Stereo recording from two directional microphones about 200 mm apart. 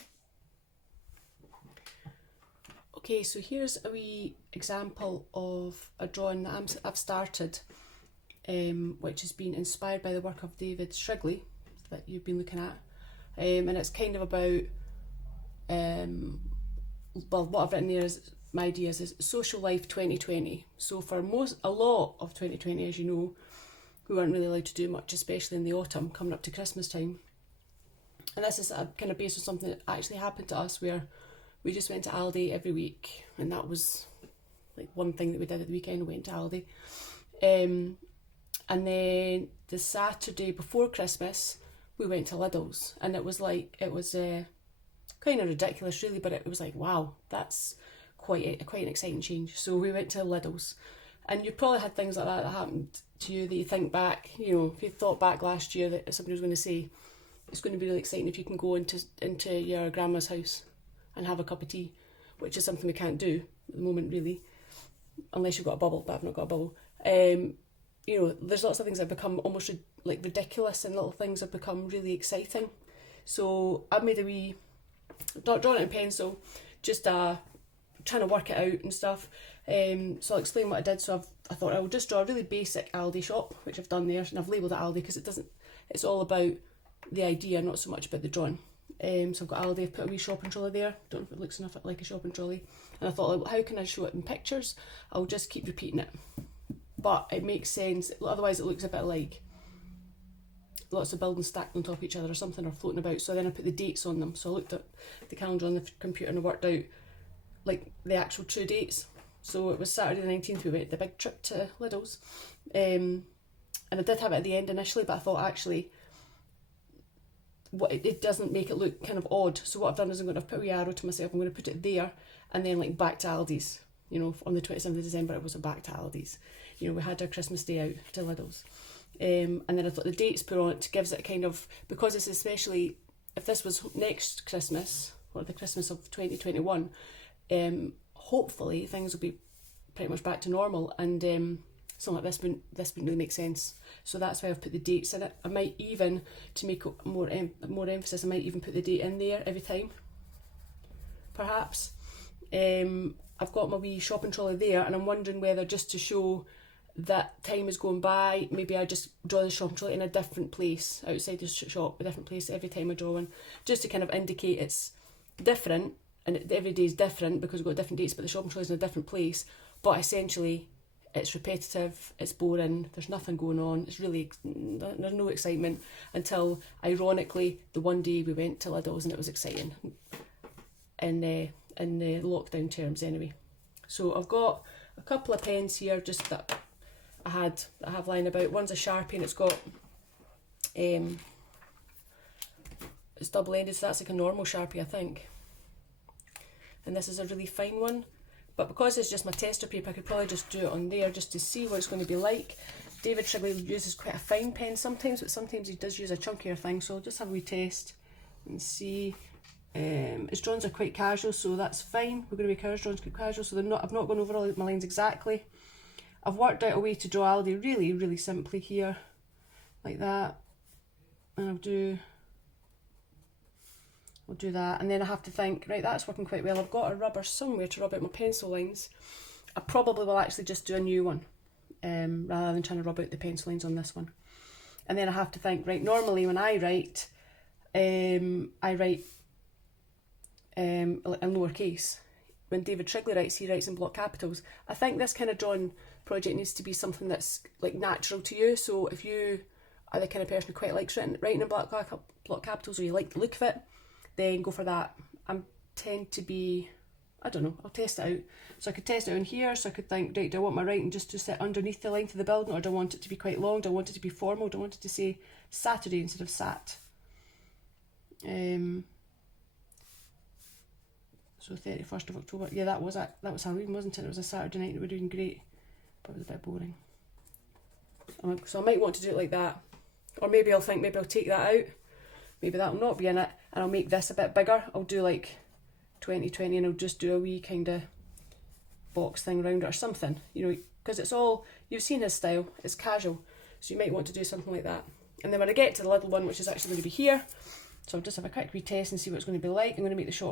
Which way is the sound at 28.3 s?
25° left (ahead or behind).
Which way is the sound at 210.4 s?
10° right (ahead or behind).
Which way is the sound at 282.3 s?
15° left (ahead or behind).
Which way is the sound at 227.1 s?
25° left (ahead or behind).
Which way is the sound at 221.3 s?
10° right (ahead or behind).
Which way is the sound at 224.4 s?
Centre (ahead or behind).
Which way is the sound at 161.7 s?
25° left (ahead or behind).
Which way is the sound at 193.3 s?
30° left (ahead or behind).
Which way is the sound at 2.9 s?
25° left (ahead or behind).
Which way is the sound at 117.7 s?
25° left (ahead or behind).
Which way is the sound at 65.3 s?
25° left (ahead or behind).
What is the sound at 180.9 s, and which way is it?
Speech, 30° left (ahead or behind).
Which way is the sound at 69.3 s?
30° left (ahead or behind).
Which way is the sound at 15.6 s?
20° left (ahead or behind).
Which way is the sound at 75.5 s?
25° left (ahead or behind).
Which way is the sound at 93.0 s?
20° left (ahead or behind).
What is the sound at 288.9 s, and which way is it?
Speech, 5° left (ahead or behind).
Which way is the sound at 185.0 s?
25° left (ahead or behind).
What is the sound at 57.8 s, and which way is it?
Speech, 25° left (ahead or behind).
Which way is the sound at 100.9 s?
25° left (ahead or behind).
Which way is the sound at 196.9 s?
30° left (ahead or behind).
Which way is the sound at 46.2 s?
30° left (ahead or behind).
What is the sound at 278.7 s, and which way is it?
Speech, 30° left (ahead or behind).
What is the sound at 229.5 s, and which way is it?
Speech, 10° left (ahead or behind).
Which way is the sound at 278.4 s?
15° left (ahead or behind).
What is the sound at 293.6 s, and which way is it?
Speech, 40° left (ahead or behind).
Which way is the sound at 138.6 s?
30° left (ahead or behind).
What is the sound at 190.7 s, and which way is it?
Speech, 30° left (ahead or behind).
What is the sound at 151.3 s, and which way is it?
Speech, 25° left (ahead or behind).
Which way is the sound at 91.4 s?
15° left (ahead or behind).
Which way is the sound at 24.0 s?
20° left (ahead or behind).